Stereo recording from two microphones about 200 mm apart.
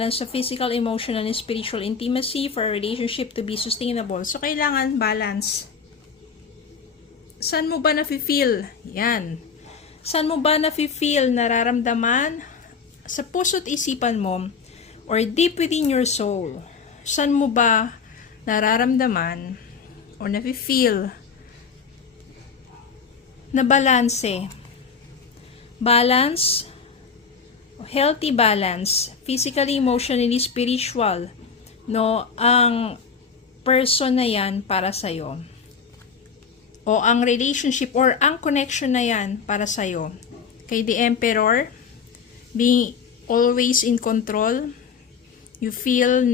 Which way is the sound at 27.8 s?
30° left (ahead or behind).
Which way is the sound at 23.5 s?
35° left (ahead or behind).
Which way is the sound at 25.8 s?
30° left (ahead or behind).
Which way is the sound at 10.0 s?
30° left (ahead or behind).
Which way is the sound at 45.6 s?
40° left (ahead or behind).